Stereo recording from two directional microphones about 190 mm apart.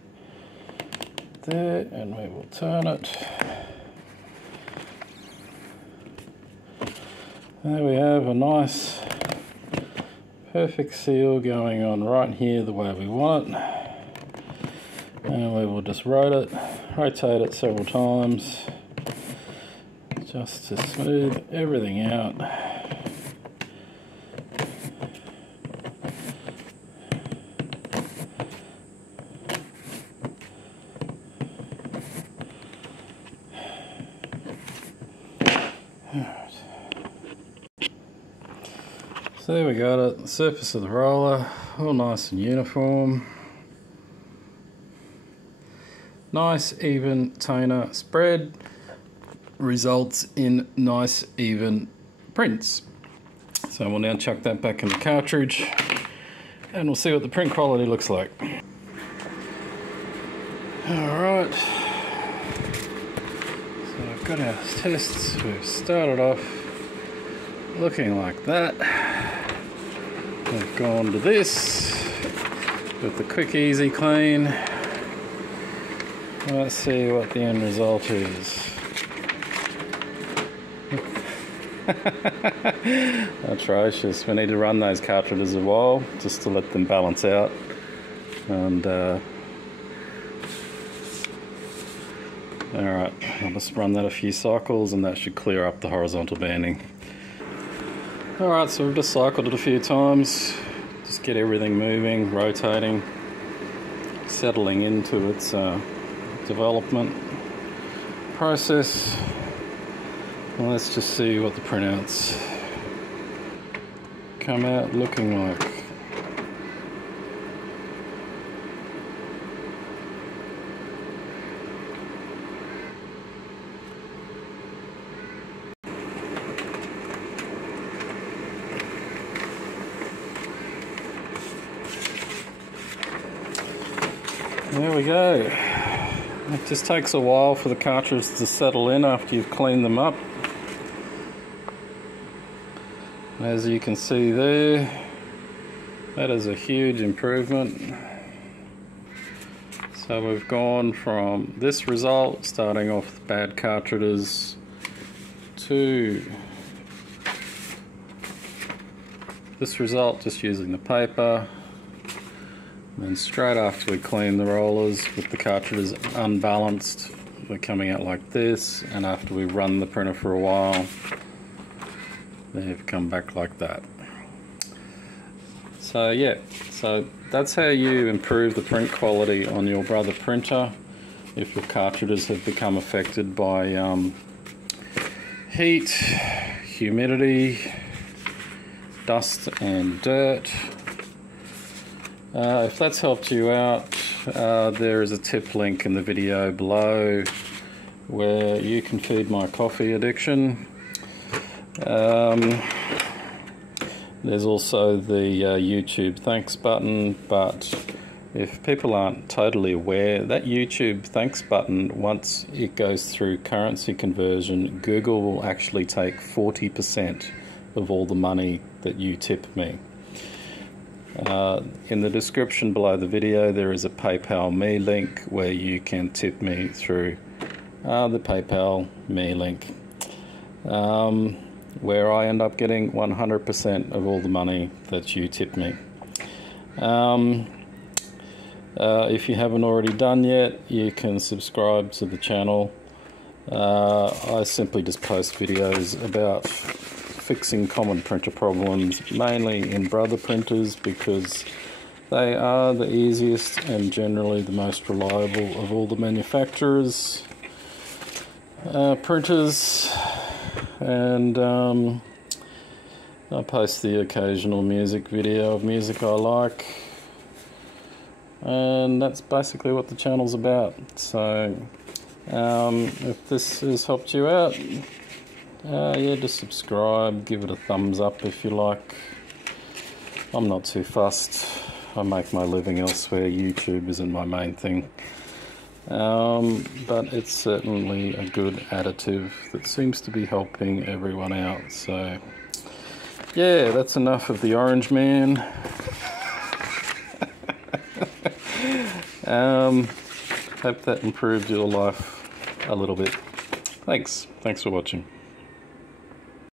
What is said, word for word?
there, and we will turn it. There we have a nice perfect seal going on right here the way we want it. And we will just rotate it, rotate it several times just to smooth everything out. So there we got it, the surface of the roller, all nice and uniform. Nice even toner spread results in nice even prints. So we'll now chuck that back in the cartridge and we'll see what the print quality looks like. Alright, so I've got our tests. We've started off looking like that. We've gone to this with the quick easy clean. Let's see what the end result is. Atrocious. We need to run those cartridges a while just to let them balance out. And uh, alright, I'll just run that a few cycles and that should clear up the horizontal banding. Alright, so we've just cycled it a few times. Just get everything moving, rotating, settling into its uh, development process. Well, let's just see what the printouts come out looking like. There we go. It just takes a while for the cartridges to settle in after you've cleaned them up. As you can see there, that is a huge improvement. So we've gone from this result, starting off with bad cartridges, to This result just using the paper, and then straight after we clean the rollers with the cartridges unbalanced, they're coming out like this, and after we run the printer for a while they've come back like that. So yeah, so that's how you improve the print quality on your Brother printer if your cartridges have become affected by um, heat, humidity, dust and dirt. Uh, if that's helped you out, uh, there is a tip link in the video below where you can feed my coffee addiction. Um, there's also the uh, YouTube thanks button, but if people aren't totally aware, that YouTube thanks button, once it goes through currency conversion, Google will actually take forty percent of all the money that you tip me. Uh, in the description below the video there is a PayPal Me link where you can tip me through uh, the PayPal Me link, um, where I end up getting one hundred percent of all the money that you tip me. Um, uh, if you haven't already done yet, you can subscribe to the channel. Uh, I simply just post videos about fixing common printer problems, mainly in Brother printers, because they are the easiest and generally the most reliable of all the manufacturers' uh, printers. And um, I post the occasional music video of music I like, and that's basically what the channel's about. So um, if this has helped you out, Uh, yeah, just subscribe, give it a thumbs up if you like. I'm not too fussed. I make my living elsewhere. YouTube isn't my main thing. Um, but it's certainly a good additive that seems to be helping everyone out. So, yeah, that's enough of the Orange Man. um, hope that improved your life a little bit. Thanks. Thanks for watching.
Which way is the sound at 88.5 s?
10° left (ahead or behind).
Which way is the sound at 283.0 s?
15° left (ahead or behind).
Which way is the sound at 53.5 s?
5° right (ahead or behind).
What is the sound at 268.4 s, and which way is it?
Speech, 30° left (ahead or behind).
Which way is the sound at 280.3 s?
25° left (ahead or behind).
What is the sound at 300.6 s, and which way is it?
Speech, 5° left (ahead or behind).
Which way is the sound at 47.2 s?
Centre (ahead or behind).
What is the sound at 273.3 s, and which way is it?
Speech, 40° left (ahead or behind).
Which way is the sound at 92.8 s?
Centre (ahead or behind).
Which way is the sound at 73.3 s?
5° left (ahead or behind).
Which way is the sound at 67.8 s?
5° left (ahead or behind).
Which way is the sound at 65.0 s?
25° left (ahead or behind).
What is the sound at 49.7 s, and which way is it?
Speech, 15° left (ahead or behind).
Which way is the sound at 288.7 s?
5° left (ahead or behind).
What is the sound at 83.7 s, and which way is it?
Speech, 25° left (ahead or behind).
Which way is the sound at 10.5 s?
5° left (ahead or behind).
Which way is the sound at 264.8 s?
40° left (ahead or behind).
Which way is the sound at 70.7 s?
Centre (ahead or behind).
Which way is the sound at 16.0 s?
10° right (ahead or behind).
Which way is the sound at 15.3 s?
5° right (ahead or behind).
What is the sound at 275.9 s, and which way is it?
Speech, 25° left (ahead or behind).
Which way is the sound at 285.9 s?
20° left (ahead or behind).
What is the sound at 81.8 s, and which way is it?
Speech, 10° left (ahead or behind).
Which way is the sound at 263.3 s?
25° left (ahead or behind).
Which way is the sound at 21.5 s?
10° right (ahead or behind).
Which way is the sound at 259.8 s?
20° left (ahead or behind).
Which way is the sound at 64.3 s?
5° left (ahead or behind).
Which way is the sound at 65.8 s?
5° left (ahead or behind).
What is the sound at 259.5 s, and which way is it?
Speech, 40° left (ahead or behind).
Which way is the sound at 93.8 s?
5° left (ahead or behind).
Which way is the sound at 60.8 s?
5° left (ahead or behind).